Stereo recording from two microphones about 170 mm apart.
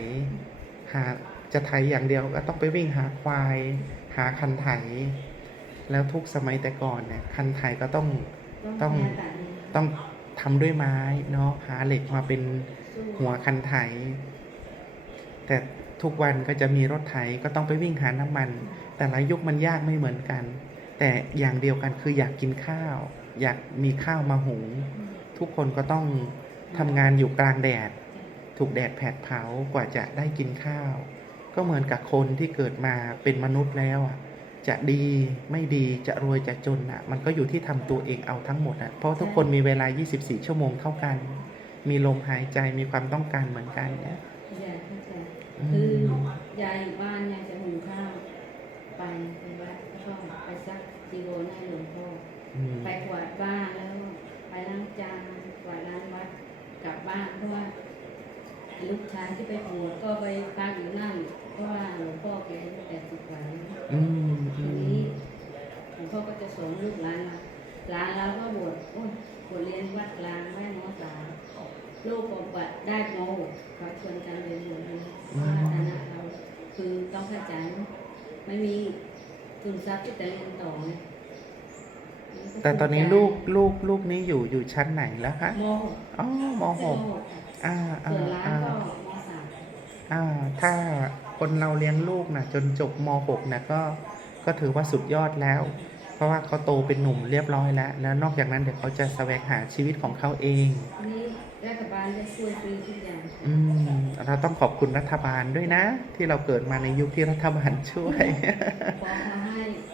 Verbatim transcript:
หาจะไถอย่างเดียวก็ต้องไปวิ่งหาควายหาคันไถแล้วทุกสมัยแต่ก่อนเนี่ยคันไถก็ต้องต้องต้องทำด้วยไม้เนาะหาเหล็กมาเป็นหัวคันไถแต่ทุกวันก็จะมีรถไถก็ต้องไปวิ่งหาน้ำมันแต่ละยุคมันยากไม่เหมือนกันแต่อย่างเดียวกันคืออยากกินข้าวอยากมีข้าวมาหุงทุกคนก็ต้องทำงานอยู่กลางแดดถูกแดดแผดเผากว่าจะได้กินข้าวก็เหมือนกับคนที่เกิดมาเป็นมนุษย์แล้วอ่ะจะดีไม่ดีจะรวยจะจนอ่ะมันก็อยู่ที่ทำตัวเองเอาทั้งหมดอ่ะเพราะทุกคนมีเวลายี่สิบสี่ชั่วโมงเท่ากันมีลมหายใจมีความต้องการเหมือนกันเนี่ยคือยายอยู่บ้านยายจะหุงข้าวไปไปวัดก็ไปซักจีวรให้หลวงพ่อไปกวาดบ้านแล้วไปล้างจานกวาดร้านวัดกลับบ้านเพราะว่าลูกชายที่ไปบวชก็ไปพักอยู่นั่นเพราะว่าหลวงพ่อแกอายุแปดสิบกว่าทีนี้หลวงพ่อก็จะสอนลูกหลานเราหลานเราก็บวชโอ้ยบวชเรียนวัดกลางได้ม.สามลูกก็ได้ม.หกเขาชวนกันเรียนบวชเลยเพราะฐานะเราคือต้องเข้าใจไม่มีทุนทรัพย์ที่จะเรียนต่อแต่ตอนนี้ลูกลูกลูกนี้อยู่อยู่ชั้นไหนแล้วคะม.หกอ๋อม.หกอ่าอ่าอ่าอ่าถ้าคนเราเลี้ยงลูกนะจนจบม.หกนะก็ก็ถือว่าสุดยอดแล้วเพราะว่าเขาโตเป็นหนุ่มเรียบร้อยแล้วแล้วนอกจากนั้นเดี๋ยวเขาจะแสวงหาชีวิตของเขาเองนี่รัฐบาลจะช่วยฟรีทุกอย่างอืมเราต้องขอบคุณรัฐบาลด้วยนะที่เราเกิดมาในยุคที่รัฐบาลช่วย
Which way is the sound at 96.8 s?
25° left (ahead or behind).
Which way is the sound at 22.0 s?
25° left (ahead or behind).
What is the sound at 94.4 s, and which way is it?
A man's voice, 25° left (ahead or behind).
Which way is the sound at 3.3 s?
25° left (ahead or behind).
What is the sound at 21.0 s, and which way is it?
Speech, 25° left (ahead or behind).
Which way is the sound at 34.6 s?
25° left (ahead or behind).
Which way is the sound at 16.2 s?
25° left (ahead or behind).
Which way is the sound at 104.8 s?
25° left (ahead or behind).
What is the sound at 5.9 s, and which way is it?
Speech, 25° left (ahead or behind).